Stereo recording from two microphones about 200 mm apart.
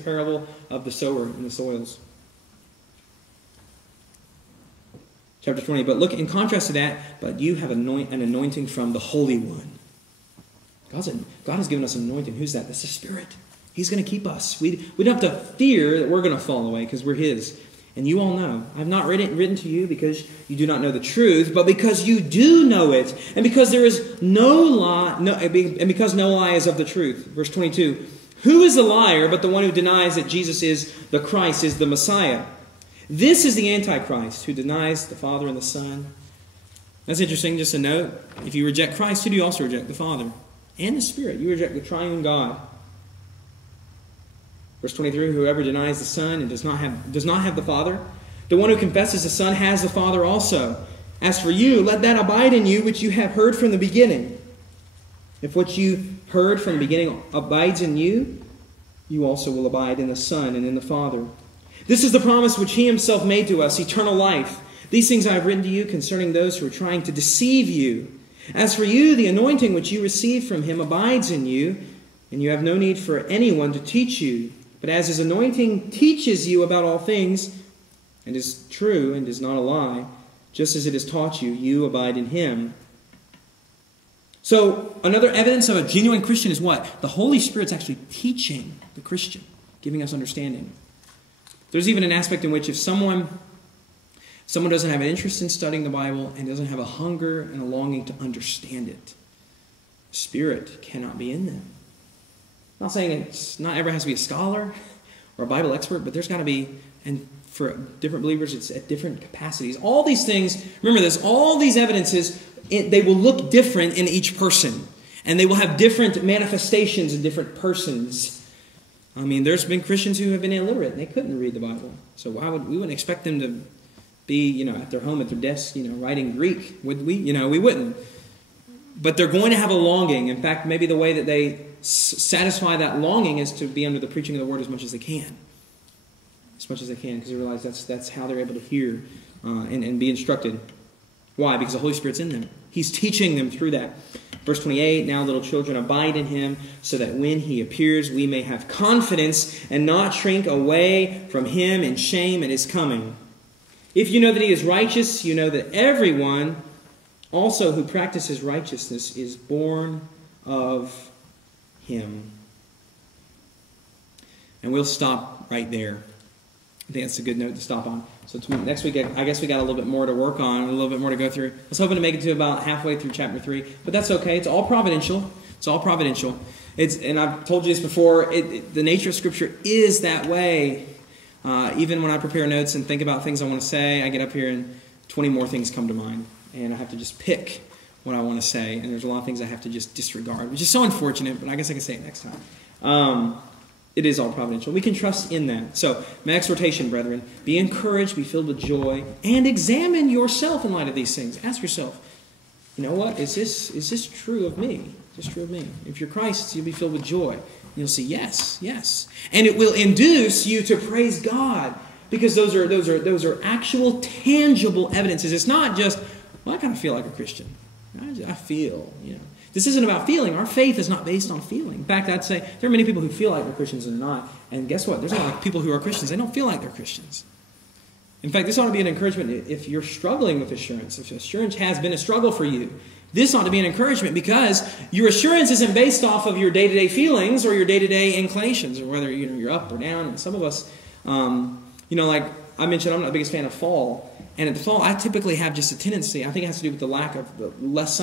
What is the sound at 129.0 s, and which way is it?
A man's voice, 35° left (ahead or behind).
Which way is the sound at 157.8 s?
30° left (ahead or behind).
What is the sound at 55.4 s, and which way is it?
Speech, 30° left (ahead or behind).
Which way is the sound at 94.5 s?
30° left (ahead or behind).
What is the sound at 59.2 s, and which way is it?
Speech, 30° left (ahead or behind).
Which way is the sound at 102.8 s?
25° left (ahead or behind).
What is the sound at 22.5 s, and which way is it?
A man's voice, 25° left (ahead or behind).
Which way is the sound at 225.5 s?
30° left (ahead or behind).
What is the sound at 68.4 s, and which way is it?
A man's voice, 30° left (ahead or behind).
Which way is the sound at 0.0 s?
30° left (ahead or behind).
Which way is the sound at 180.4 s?
30° left (ahead or behind).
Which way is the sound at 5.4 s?
30° left (ahead or behind).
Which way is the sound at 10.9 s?
30° left (ahead or behind).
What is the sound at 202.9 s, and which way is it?
Speech, 30° left (ahead or behind).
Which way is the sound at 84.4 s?
30° left (ahead or behind).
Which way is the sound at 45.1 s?
30° left (ahead or behind).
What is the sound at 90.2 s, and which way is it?
A man's voice, 25° left (ahead or behind).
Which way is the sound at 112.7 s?
30° left (ahead or behind).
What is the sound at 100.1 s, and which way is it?
Speech, 30° left (ahead or behind).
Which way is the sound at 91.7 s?
25° left (ahead or behind).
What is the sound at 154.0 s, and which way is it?
Speech, 35° left (ahead or behind).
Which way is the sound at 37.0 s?
30° left (ahead or behind).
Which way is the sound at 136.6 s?
30° left (ahead or behind).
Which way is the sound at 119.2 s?
30° left (ahead or behind).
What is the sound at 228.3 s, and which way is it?
A man's voice, 30° left (ahead or behind).